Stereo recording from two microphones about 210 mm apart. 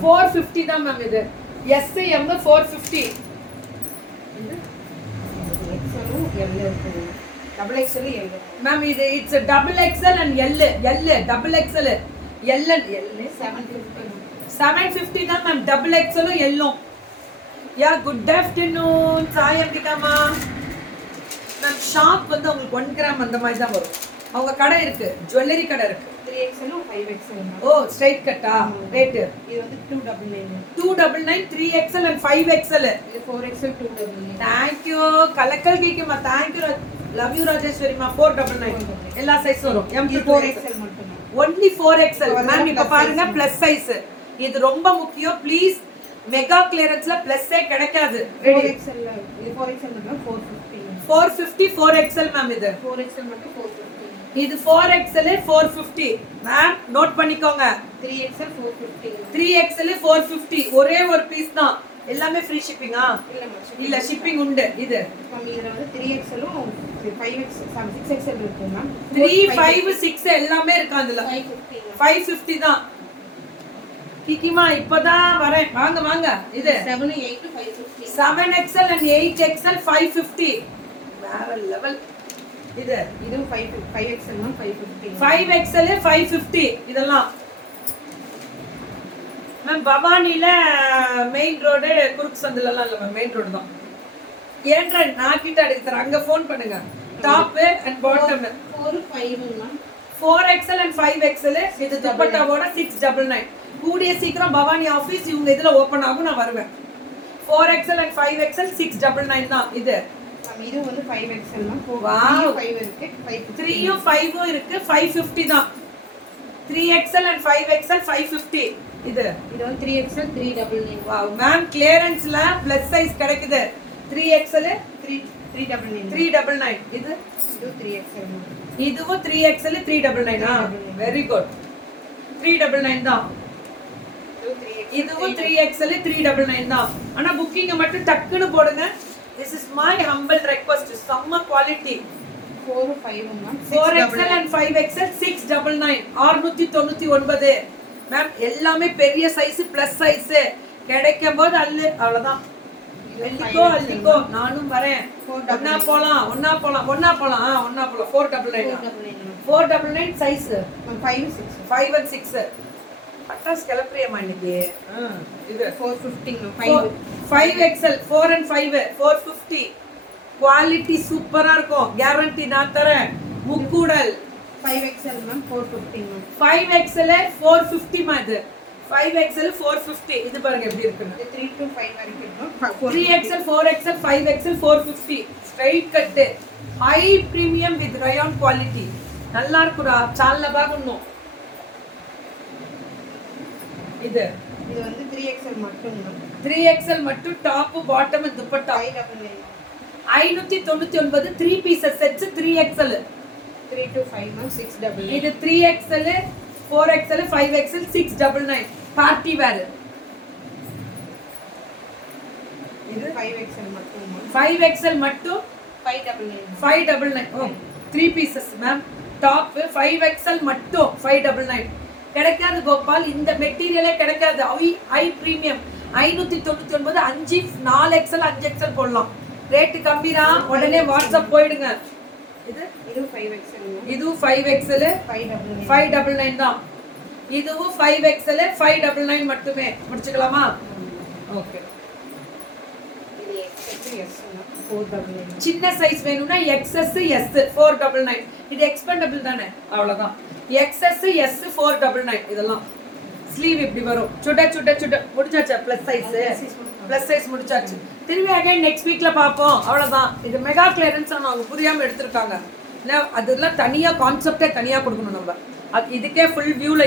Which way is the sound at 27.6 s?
15° right (ahead or behind).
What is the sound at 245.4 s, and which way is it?
A woman's voice, 15° right (ahead or behind).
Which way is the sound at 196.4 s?
10° right (ahead or behind).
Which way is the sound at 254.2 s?
10° right (ahead or behind).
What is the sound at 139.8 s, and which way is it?
A woman's voice, 15° right (ahead or behind).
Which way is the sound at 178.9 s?
15° right (ahead or behind).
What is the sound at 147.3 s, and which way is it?
A woman's voice, 15° right (ahead or behind).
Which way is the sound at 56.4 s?
15° right (ahead or behind).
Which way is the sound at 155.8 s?
15° right (ahead or behind).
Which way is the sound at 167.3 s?
15° right (ahead or behind).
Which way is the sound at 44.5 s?
15° right (ahead or behind).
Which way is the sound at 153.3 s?
15° right (ahead or behind).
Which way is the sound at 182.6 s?
15° right (ahead or behind).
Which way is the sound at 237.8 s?
15° right (ahead or behind).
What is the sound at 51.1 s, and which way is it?
A woman's voice, 15° right (ahead or behind).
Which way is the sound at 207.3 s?
15° right (ahead or behind).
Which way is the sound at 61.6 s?
10° right (ahead or behind).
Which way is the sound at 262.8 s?
15° right (ahead or behind).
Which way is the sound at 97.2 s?
15° right (ahead or behind).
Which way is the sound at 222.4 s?
15° right (ahead or behind).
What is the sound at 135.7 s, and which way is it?
A woman's voice, 15° right (ahead or behind).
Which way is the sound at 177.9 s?
15° right (ahead or behind).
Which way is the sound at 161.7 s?
15° right (ahead or behind).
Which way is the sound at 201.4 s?
15° right (ahead or behind).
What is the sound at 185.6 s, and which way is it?
A woman's voice, 10° right (ahead or behind).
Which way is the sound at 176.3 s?
15° right (ahead or behind).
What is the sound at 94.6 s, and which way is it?
A woman's voice, 15° right (ahead or behind).